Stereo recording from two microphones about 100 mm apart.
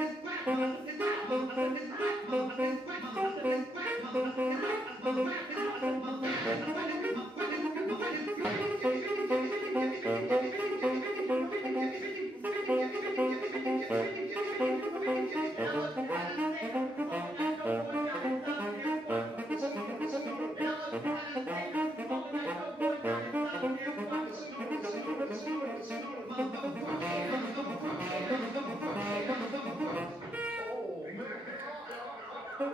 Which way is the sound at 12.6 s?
15° right (ahead or behind).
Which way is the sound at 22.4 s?
15° right (ahead or behind).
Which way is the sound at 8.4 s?
15° right (ahead or behind).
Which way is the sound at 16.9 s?
15° right (ahead or behind).